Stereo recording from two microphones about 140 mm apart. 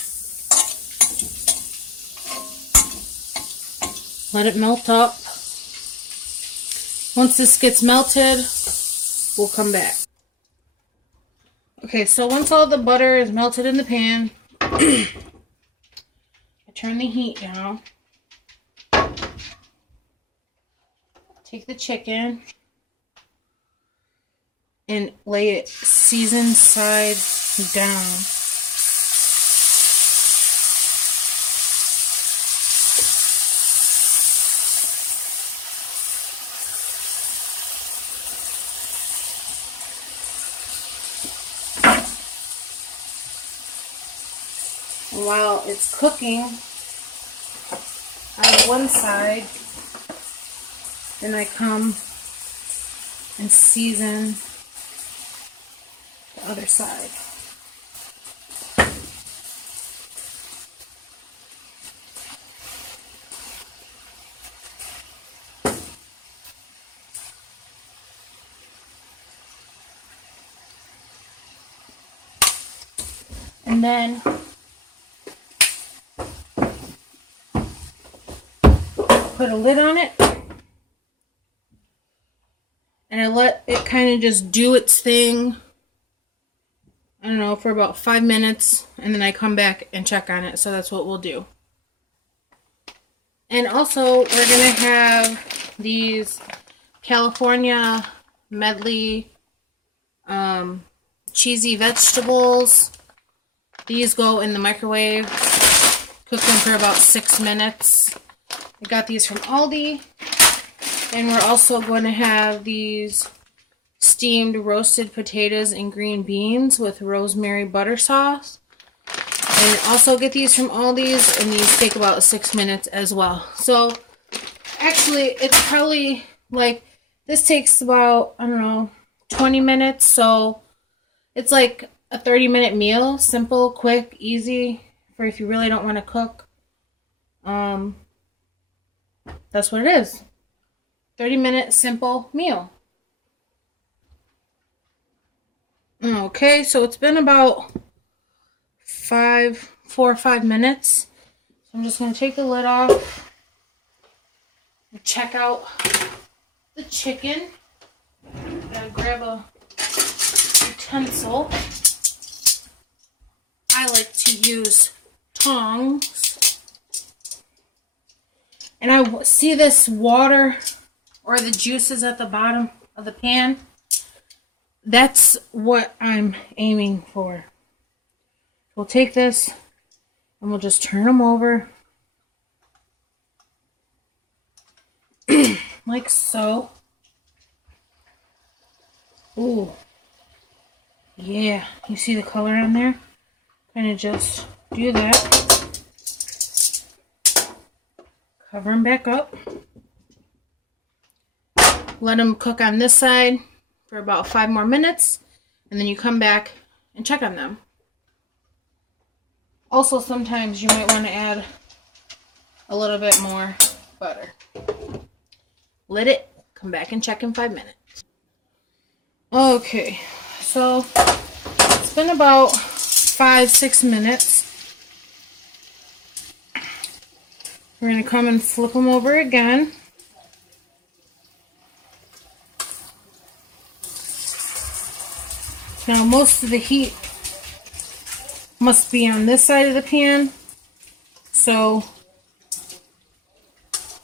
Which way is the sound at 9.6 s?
50° left (ahead or behind).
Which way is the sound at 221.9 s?
55° left (ahead or behind).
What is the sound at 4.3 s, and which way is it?
Speech, 55° left (ahead or behind).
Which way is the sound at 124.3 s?
90° left.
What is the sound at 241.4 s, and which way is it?
Speech, 80° left.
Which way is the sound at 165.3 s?
75° left (ahead or behind).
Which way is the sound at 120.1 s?
85° left.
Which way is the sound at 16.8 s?
55° left (ahead or behind).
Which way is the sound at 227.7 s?
80° left.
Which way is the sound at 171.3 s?
75° left (ahead or behind).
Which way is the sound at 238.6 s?
80° left.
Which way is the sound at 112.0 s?
70° left (ahead or behind).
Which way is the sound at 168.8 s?
50° left (ahead or behind).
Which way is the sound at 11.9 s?
65° left (ahead or behind).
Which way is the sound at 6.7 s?
55° left (ahead or behind).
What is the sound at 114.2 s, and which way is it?
Speech, 75° left (ahead or behind).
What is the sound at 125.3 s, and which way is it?
Speech, 80° left.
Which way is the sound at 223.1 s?
70° left (ahead or behind).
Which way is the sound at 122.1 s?
70° left (ahead or behind).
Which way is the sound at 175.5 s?
90° left.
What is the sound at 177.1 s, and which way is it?
Speech, 45° left (ahead or behind).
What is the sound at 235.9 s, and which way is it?
Speech, 70° left (ahead or behind).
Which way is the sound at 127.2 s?
60° left (ahead or behind).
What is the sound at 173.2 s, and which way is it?
Speech, 60° left (ahead or behind).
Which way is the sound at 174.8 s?
75° left (ahead or behind).